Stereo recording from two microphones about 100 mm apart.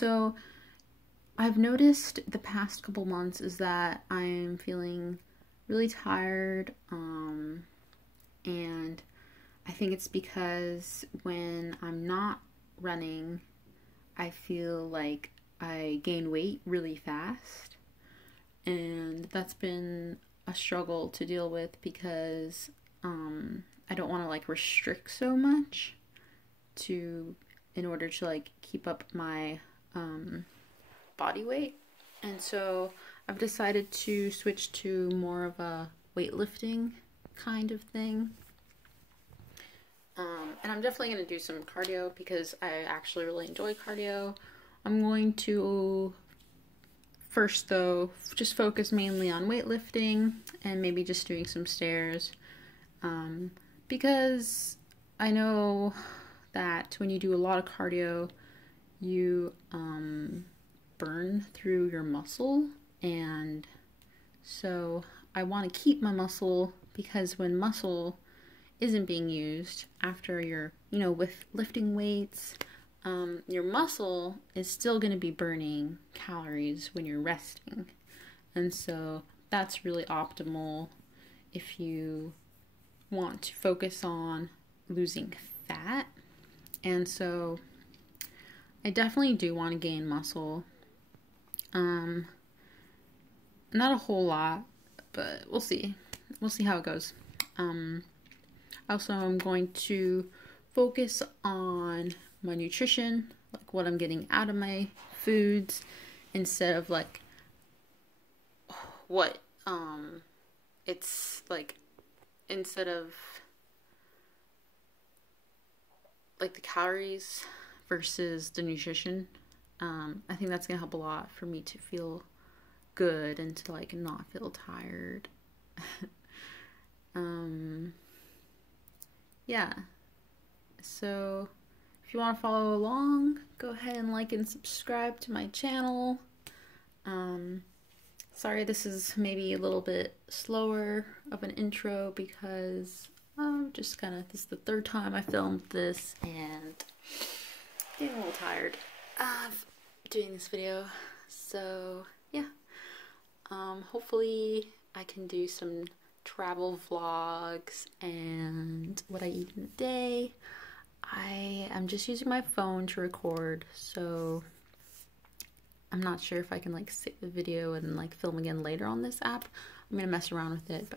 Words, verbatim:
So I've noticed the past couple months is that I'm feeling really tired, um, and I think it's because when I'm not running, I feel like I gain weight really fast, and that's been a struggle to deal with because um, I don't want to like restrict so much to in order to like keep up my um, body weight. And so I've decided to switch to more of a weightlifting kind of thing. Um, and I'm definitely going to do some cardio because I actually really enjoy cardio. I'm going to first though just focus mainly on weightlifting and maybe just doing some stairs, um, because I know that when you do a lot of cardio you um, burn through your muscle, and so I want to keep my muscle, because when muscle isn't being used after you're, you know, with lifting weights, um, your muscle is still going to be burning calories when you're resting. And so that's really optimal if you want to focus on losing fat. And so I definitely do want to gain muscle. Um, not a whole lot, but we'll see. We'll see how it goes. Um, Also, I'm going to focus on my nutrition, like what I'm getting out of my foods, instead of like what um it's like instead of like the calories versus the nutrition. Um, I think that's gonna help a lot for me to feel good and to like not feel tired. um. Yeah, so if you want to follow along, go ahead and like and subscribe to my channel. Um, sorry this is maybe a little bit slower of an intro because I'm just kind of, this is the third time I filmed this and getting a little tired of doing this video. So yeah, um, hopefully I can do some travel vlogs and what I eat in a day. I am just using my phone to record, so I'm not sure if I can like save the video and like film again later on this app. I'm gonna mess around with it, but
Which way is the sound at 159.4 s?
45° left (ahead or behind).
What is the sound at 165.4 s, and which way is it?
Speech, 35° left (ahead or behind).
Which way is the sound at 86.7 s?
40° left (ahead or behind).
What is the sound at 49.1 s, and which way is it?
Speech, 30° left (ahead or behind).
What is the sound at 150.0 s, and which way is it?
Speech, 45° left (ahead or behind).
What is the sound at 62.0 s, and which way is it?
Speech, 45° left (ahead or behind).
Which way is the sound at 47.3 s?
35° left (ahead or behind).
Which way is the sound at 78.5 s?
55° left (ahead or behind).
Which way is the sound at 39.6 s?
40° left (ahead or behind).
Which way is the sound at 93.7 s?
35° left (ahead or behind).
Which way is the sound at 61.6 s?
25° left (ahead or behind).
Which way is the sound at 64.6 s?
40° left (ahead or behind).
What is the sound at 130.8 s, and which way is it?
A woman's voice, 35° left (ahead or behind).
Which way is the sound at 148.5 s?
25° left (ahead or behind).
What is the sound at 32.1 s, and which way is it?
Speech, 45° left (ahead or behind).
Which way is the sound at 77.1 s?
40° left (ahead or behind).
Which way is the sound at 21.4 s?
45° left (ahead or behind).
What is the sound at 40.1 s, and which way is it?
Speech, 35° left (ahead or behind).